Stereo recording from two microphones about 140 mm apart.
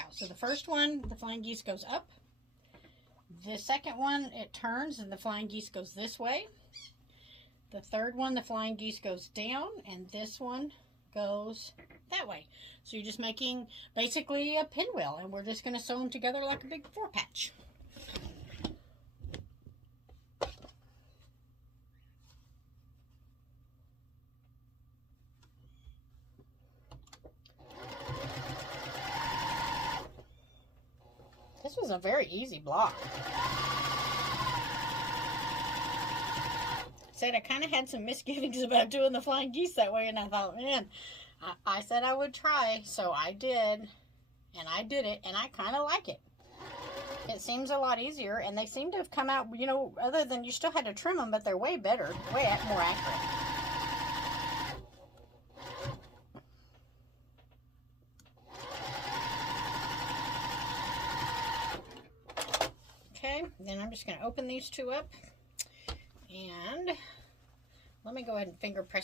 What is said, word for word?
So the first one, the flying geese goes up. The second one, it turns and the flying geese goes this way. The third one, the flying geese goes down, and this one goes that way. So you're just making basically a pinwheel, and we're just going to sew them together like a big four patch. This was a very easy block. Said I kind of had some misgivings about doing the flying geese that way, and I thought, man, I, I said I would try, so I did, and I did it, and I kind of like it. It seems a lot easier, and they seem to have come out, you know, other than you still had to trim them, but they're way better, way more accurate. Okay, then I'm just going to open these two up, and let me go ahead and finger press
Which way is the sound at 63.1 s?
45° left (ahead or behind).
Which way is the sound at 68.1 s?
45° left (ahead or behind).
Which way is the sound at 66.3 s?
45° left (ahead or behind).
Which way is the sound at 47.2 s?
30° left (ahead or behind).